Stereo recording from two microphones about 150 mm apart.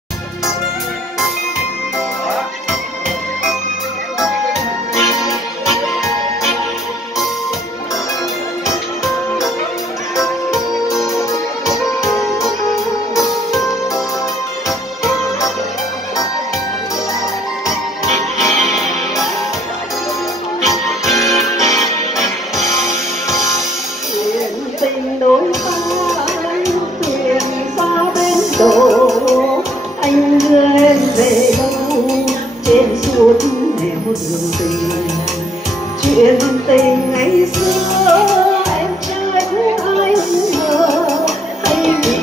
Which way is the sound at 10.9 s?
20° left (ahead or behind).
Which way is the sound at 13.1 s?
Centre (ahead or behind).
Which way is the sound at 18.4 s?
Centre (ahead or behind).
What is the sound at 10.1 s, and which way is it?
Music, centre (ahead or behind).